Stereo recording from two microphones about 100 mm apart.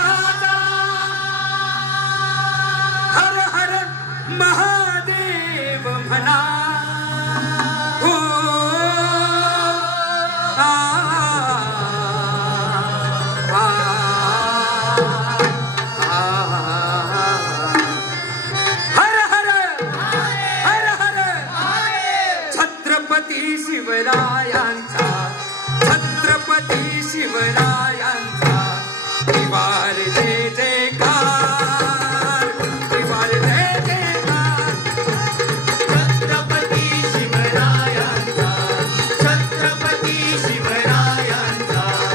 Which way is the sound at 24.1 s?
30° right (ahead or behind).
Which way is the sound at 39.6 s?
30° right (ahead or behind).